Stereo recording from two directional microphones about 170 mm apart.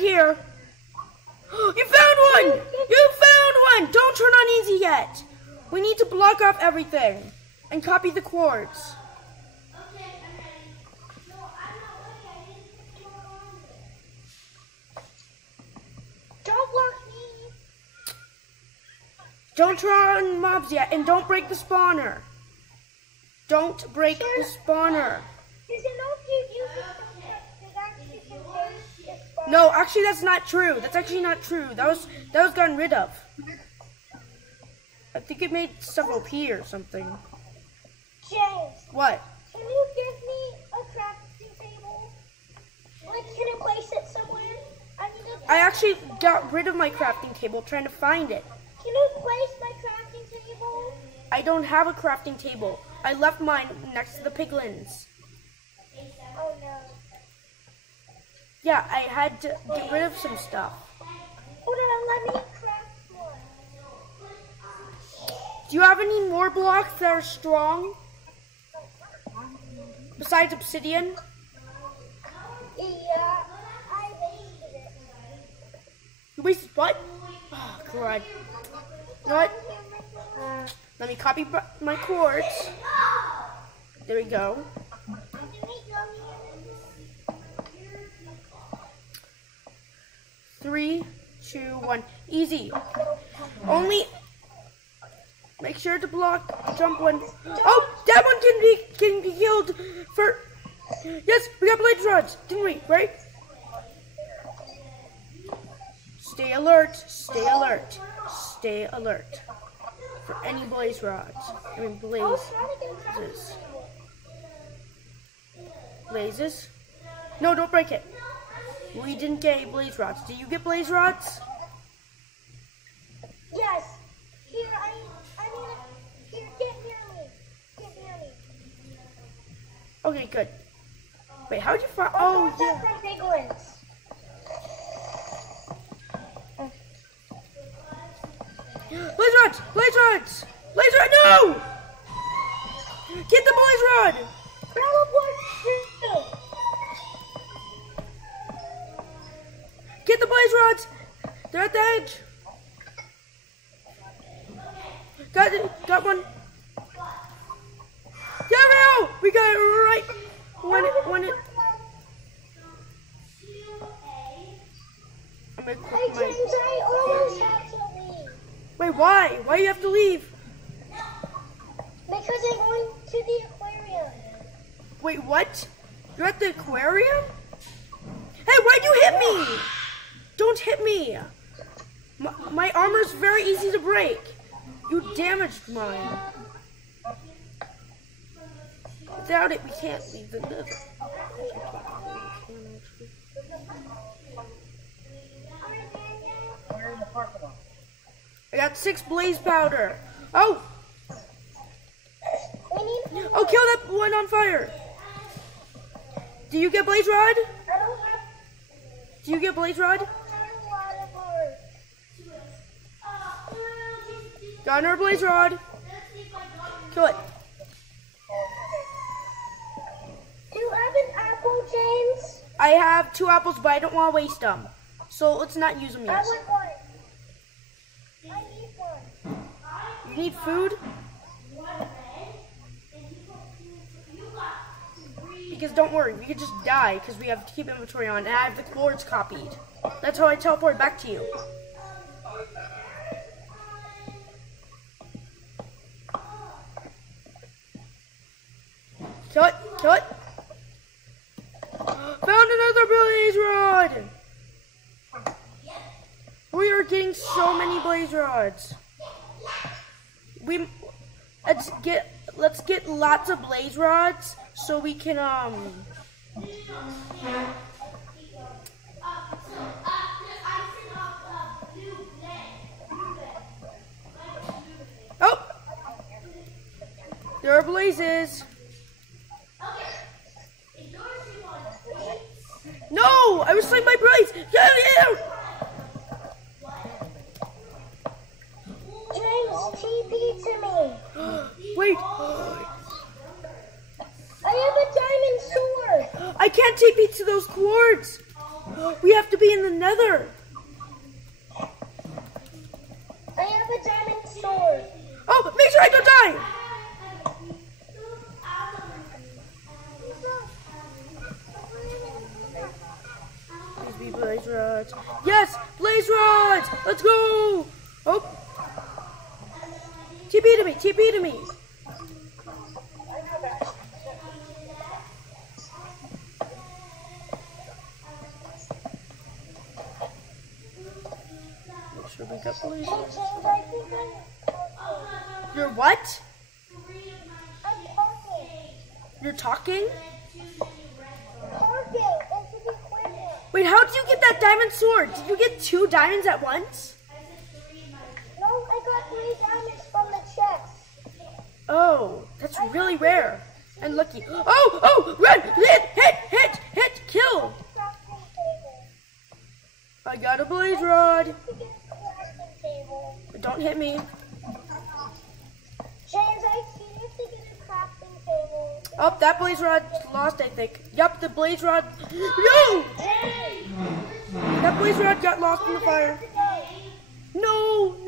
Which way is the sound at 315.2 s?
20° right (ahead or behind).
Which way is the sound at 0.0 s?
15° right (ahead or behind).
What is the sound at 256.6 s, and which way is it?
A man's voice, 20° right (ahead or behind).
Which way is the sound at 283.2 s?
20° right (ahead or behind).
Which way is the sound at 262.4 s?
20° right (ahead or behind).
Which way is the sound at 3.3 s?
15° right (ahead or behind).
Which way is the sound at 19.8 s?
20° right (ahead or behind).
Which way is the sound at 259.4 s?
Centre (ahead or behind).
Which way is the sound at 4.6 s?
15° right (ahead or behind).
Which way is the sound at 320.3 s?
20° right (ahead or behind).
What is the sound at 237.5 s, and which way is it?
A man's voice, 15° right (ahead or behind).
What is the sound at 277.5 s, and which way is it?
Speech, 20° right (ahead or behind).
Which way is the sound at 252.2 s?
20° right (ahead or behind).